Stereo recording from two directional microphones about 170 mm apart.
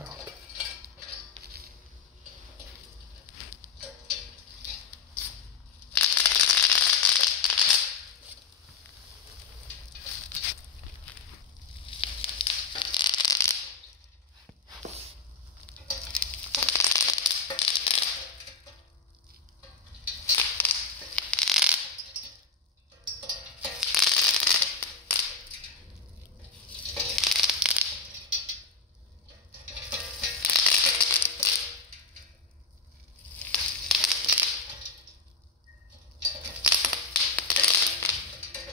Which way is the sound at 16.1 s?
5° left (ahead or behind).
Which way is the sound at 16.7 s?
20° left (ahead or behind).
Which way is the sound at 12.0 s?
30° left (ahead or behind).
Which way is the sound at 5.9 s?
10° left (ahead or behind).